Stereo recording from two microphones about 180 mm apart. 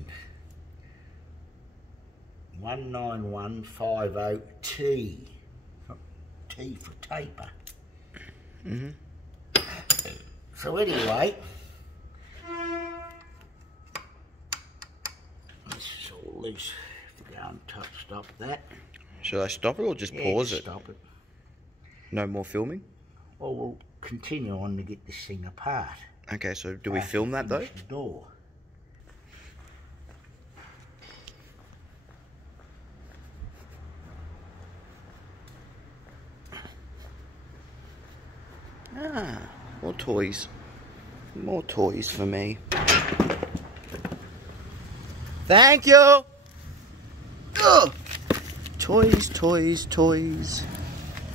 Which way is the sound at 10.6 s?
15° right (ahead or behind).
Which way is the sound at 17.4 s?
20° right (ahead or behind).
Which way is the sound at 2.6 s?
20° right (ahead or behind).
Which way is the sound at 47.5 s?
25° right (ahead or behind).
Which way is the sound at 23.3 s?
25° right (ahead or behind).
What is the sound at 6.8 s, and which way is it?
Speech, 15° right (ahead or behind).